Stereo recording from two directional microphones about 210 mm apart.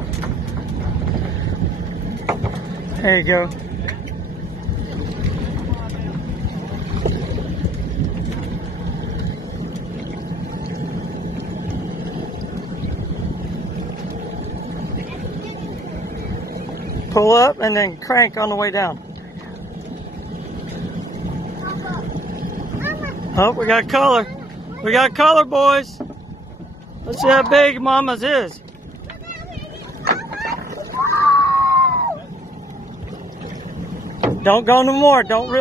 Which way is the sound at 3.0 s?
15° left (ahead or behind).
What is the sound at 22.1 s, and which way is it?
Boat, 40° right (ahead or behind).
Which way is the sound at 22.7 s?
10° right (ahead or behind).